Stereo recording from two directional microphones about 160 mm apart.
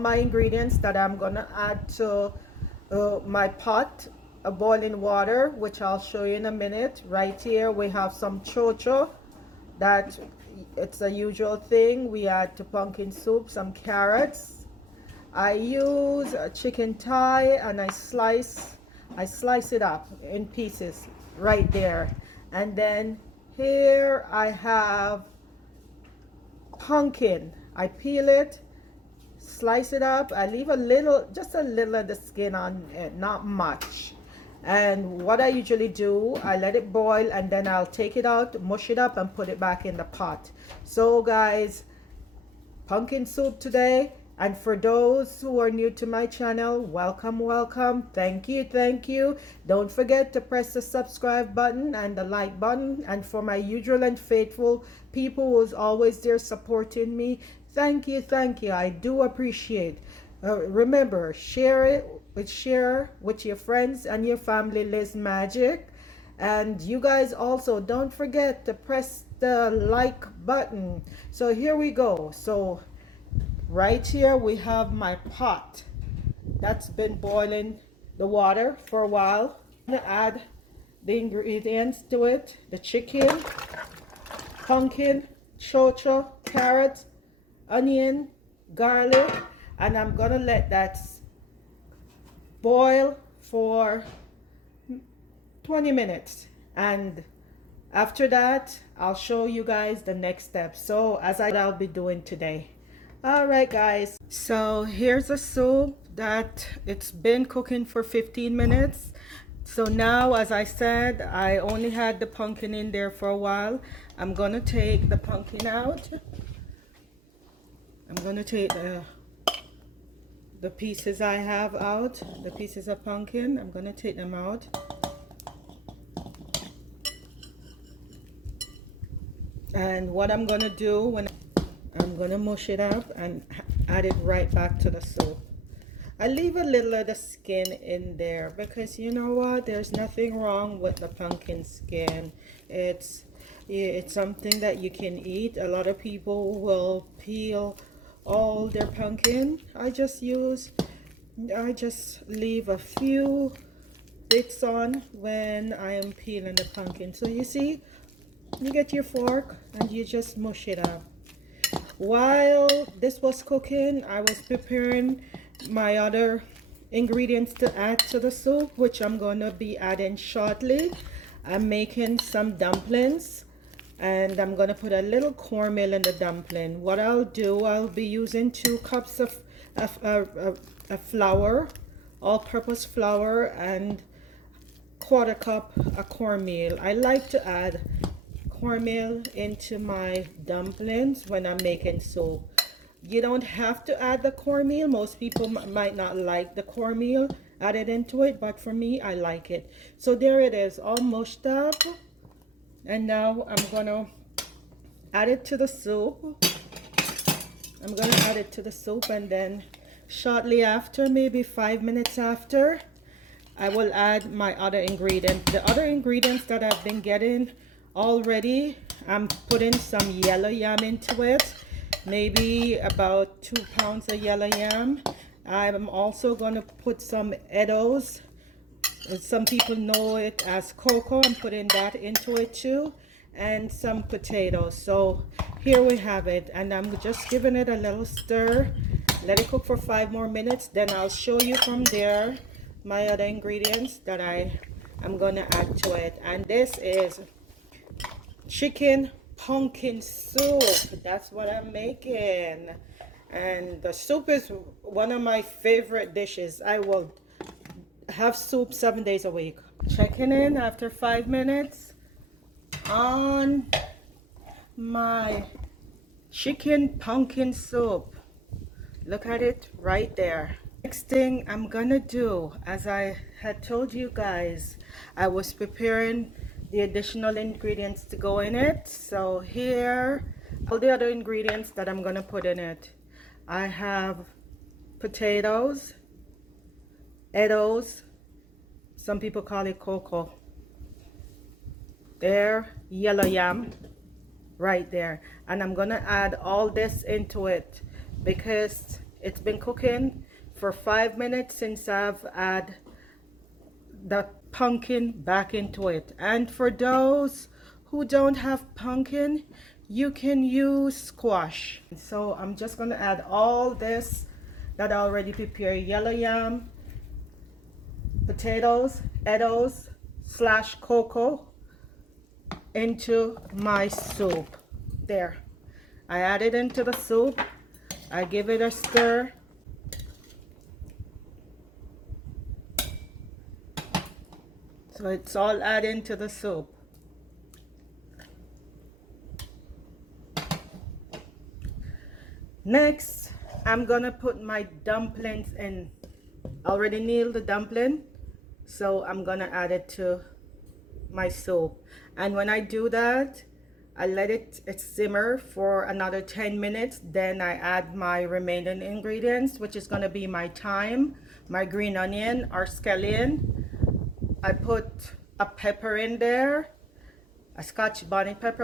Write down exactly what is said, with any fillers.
My ingredients that I'm gonna add to uh, my pot, a boiling water, which I'll show you in a minute. Right here we have some chocho, that it's a usual thing we add to pumpkin soup. Some carrots. I use a chicken thigh and I slice I slice it up in pieces right there. And then here I have pumpkin. I peel it, slice it up. I leave a little, just a little of the skin on it, not much. And what I usually do, I let it boil and then I'll take it out, mush it up and put it back in the pot. So guys, pumpkin soup today. And for those who are new to my channel, welcome, welcome. Thank you, thank you. Don't forget to press the subscribe button and the like button. And for my usual and faithful people who's always there supporting me, thank you, thank you. I do appreciate. Uh, remember, share it, with share with your friends and your family, Liz Magic. And you guys also don't forget to press the like button. So here we go. So right here we have my pot that's been boiling the water for a while. I'm gonna add the ingredients to it: the chicken, pumpkin, chocho, carrots, onion, garlic, and I'm gonna let that boil for twenty minutes. And after that I'll show you guys the next step. So as I, I'll be doing today. All right guys, so here's a soup that it's been cooking for fifteen minutes. So now, as I said, I only had the pumpkin in there for a while. I'm gonna take the pumpkin out. I'm gonna take the the pieces I have out, the pieces of pumpkin. I'm gonna take them out. And what I'm gonna do when I'm gonna mush it up and add it right back to the soup. I leave a little of the skin in there because you know what, there's nothing wrong with the pumpkin skin. It's it's something that you can eat. A lot of people will peel all their pumpkin. I just use I just leave a few bits on when I am peeling the pumpkin. So you see, you get your fork and you just mush it up. While this was cooking, I was preparing my other ingredients to add to the soup, which I'm going to be adding shortly. I'm making some dumplings and I'm going to put a little cornmeal in the dumpling. What I'll do, I'll be using two cups of, of, of, of, of flour, all-purpose flour, and quarter cup of cornmeal. I like to add cornmeal into my dumplings when I'm making soup. You don't have to add the cornmeal. Most people might not like the cornmeal added into it, but for me, I like it. So there it is, all mushed up. And now I'm gonna add it to the soup. I'm gonna add it to the soup, and then shortly after, maybe five minutes after, I will add my other ingredient. The other ingredients that I've been getting already, I'm putting some yellow yam into it, maybe about two pounds of yellow yam. I'm also gonna put some Edo's. Some people know it as cocoa. I'm putting that into it too, and some potatoes. So here we have it, and I'm just giving it a little stir. Let it cook for five more minutes, then I'll show you from there my other ingredients that I am gonna add to it. And this is chicken pumpkin soup. That's what I'm making, and the soup is one of my favorite dishes. I will have soup seven days a week. Checking in after five minutes on my chicken pumpkin soup. Look at it right there. Next thing I'm gonna do, as I had told you guys, I was preparing the additional ingredients to go in it. So here, all the other ingredients that I'm gonna put in it. I have potatoes, Edo's, some people call it cocoa. There, yellow yam, right there. And I'm gonna add all this into it because it's been cooking for five minutes since I've added the pumpkin back into it. And for those who don't have pumpkin, you can use squash. So I'm just gonna add all this that I already prepared: yellow yam, potatoes, Edo's slash cocoa, into my soup. There, I add it into the soup. I give it a stir. So it's all added into the soup. Next, I'm gonna put my dumplings in. I already kneaded the dumpling, so I'm gonna add it to my soup. And when I do that, I let it, it simmer for another ten minutes. Then I add my remaining ingredients, which is gonna be my thyme, my green onion or scallion. I put a pepper in there, a Scotch bonnet pepper.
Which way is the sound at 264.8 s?
35° right (ahead or behind).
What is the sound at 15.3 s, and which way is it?
Speech, 20° left (ahead or behind).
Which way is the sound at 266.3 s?
5° right (ahead or behind).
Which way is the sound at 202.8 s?
55° right (ahead or behind).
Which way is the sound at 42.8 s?
20° left (ahead or behind).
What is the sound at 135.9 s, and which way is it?
Cutlery, 50° right (ahead or behind).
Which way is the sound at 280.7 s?
10° left (ahead or behind).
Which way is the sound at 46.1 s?
20° left (ahead or behind).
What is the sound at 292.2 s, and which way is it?
Speech, 10° left (ahead or behind).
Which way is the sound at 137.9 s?
50° right (ahead or behind).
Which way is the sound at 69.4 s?
20° left (ahead or behind).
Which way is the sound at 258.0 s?
45° right (ahead or behind).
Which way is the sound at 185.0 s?
45° right (ahead or behind).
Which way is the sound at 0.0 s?
20° left (ahead or behind).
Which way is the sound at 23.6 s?
20° left (ahead or behind).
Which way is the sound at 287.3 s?
10° left (ahead or behind).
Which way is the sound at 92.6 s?
40° left (ahead or behind).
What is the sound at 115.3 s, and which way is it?
Speech, 20° right (ahead or behind).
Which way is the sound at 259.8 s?
20° right (ahead or behind).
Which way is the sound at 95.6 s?
35° left (ahead or behind).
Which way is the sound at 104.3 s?
Centre (ahead or behind).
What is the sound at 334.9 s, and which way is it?
Speech, centre (ahead or behind).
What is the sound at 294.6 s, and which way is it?
Speech, 10° left (ahead or behind).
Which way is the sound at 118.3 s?
55° right (ahead or behind).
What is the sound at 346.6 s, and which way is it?
A woman's voice, 10° left (ahead or behind).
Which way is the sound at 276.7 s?
10° left (ahead or behind).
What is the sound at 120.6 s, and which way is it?
Speech, 60° right (ahead or behind).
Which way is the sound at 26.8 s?
20° left (ahead or behind).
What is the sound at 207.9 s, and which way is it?
Cutlery, 50° right (ahead or behind).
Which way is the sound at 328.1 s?
10° left (ahead or behind).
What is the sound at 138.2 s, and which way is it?
Speech, 50° right (ahead or behind).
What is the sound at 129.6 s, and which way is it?
Speech, 45° right (ahead or behind).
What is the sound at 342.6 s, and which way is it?
A woman's voice, 15° left (ahead or behind).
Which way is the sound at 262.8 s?
40° right (ahead or behind).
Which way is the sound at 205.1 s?
50° right (ahead or behind).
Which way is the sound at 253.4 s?
50° right (ahead or behind).